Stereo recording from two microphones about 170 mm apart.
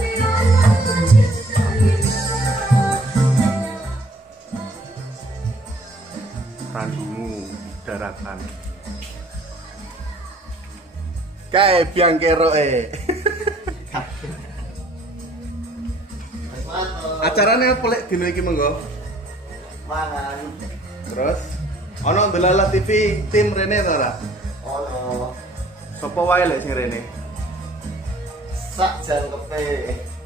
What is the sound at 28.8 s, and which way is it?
Speech, 30° right (ahead or behind).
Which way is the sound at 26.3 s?
10° left (ahead or behind).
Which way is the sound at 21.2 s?
50° left (ahead or behind).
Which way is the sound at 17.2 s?
70° left (ahead or behind).